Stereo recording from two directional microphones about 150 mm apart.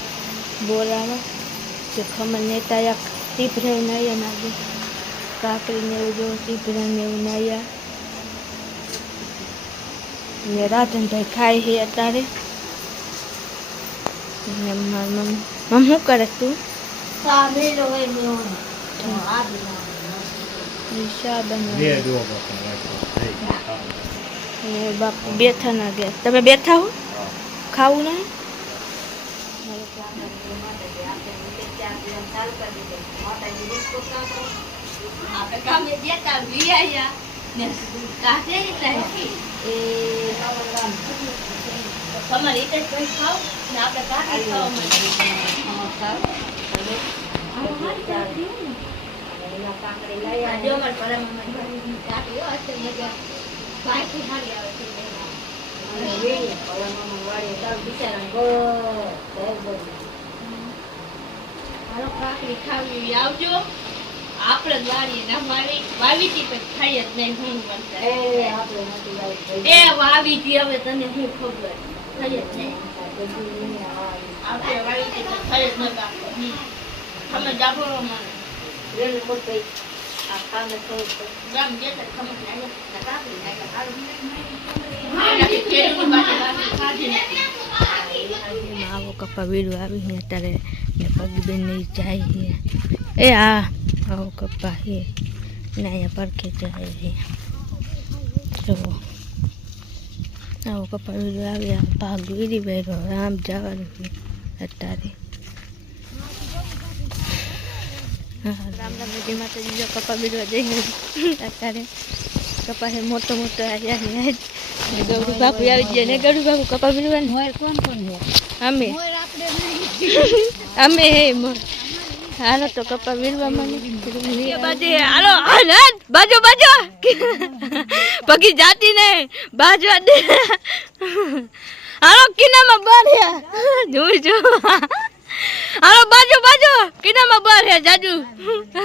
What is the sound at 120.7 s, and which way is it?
A woman's voice, centre (ahead or behind).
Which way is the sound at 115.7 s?
50° left (ahead or behind).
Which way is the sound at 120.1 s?
10° left (ahead or behind).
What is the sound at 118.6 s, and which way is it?
A woman's voice, centre (ahead or behind).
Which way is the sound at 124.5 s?
Centre (ahead or behind).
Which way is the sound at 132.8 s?
20° right (ahead or behind).